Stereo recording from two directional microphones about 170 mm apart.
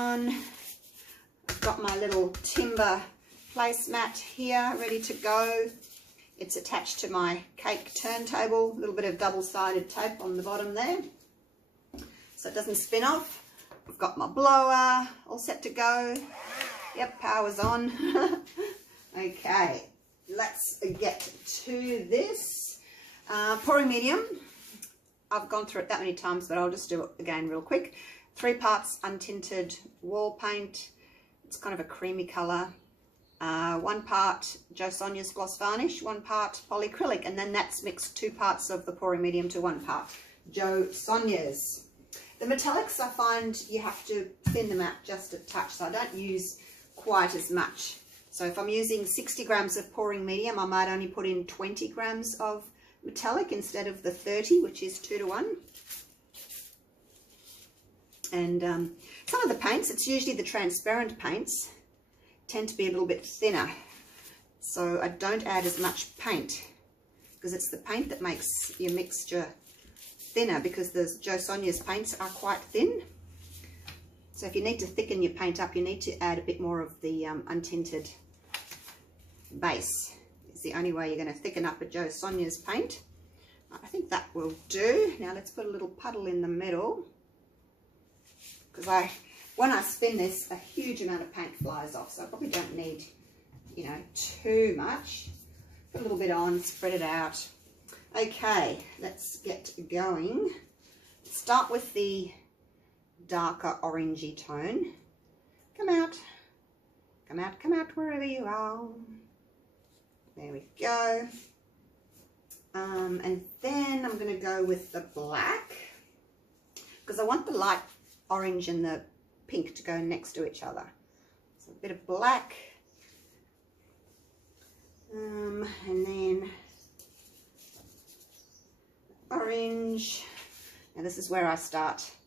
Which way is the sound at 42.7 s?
25° left (ahead or behind).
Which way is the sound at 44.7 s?
20° left (ahead or behind).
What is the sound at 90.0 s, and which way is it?
A woman's voice, 25° left (ahead or behind).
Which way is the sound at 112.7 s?
15° left (ahead or behind).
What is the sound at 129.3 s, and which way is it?
Speech, 15° left (ahead or behind).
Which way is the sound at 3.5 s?
Centre (ahead or behind).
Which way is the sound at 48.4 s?
Centre (ahead or behind).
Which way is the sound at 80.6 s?
5° right (ahead or behind).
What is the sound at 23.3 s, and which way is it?
Speech, 15° left (ahead or behind).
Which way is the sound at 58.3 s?
Centre (ahead or behind).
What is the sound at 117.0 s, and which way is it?
Speech, 15° left (ahead or behind).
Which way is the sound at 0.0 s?
5° left (ahead or behind).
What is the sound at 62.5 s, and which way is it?
A woman's voice, 10° right (ahead or behind).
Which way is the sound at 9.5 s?
10° left (ahead or behind).